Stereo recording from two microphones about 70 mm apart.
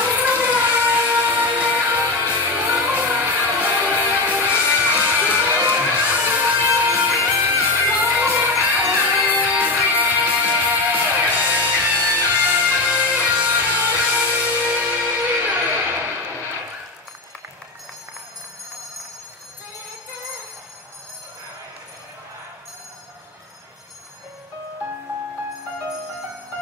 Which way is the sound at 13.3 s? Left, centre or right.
Right.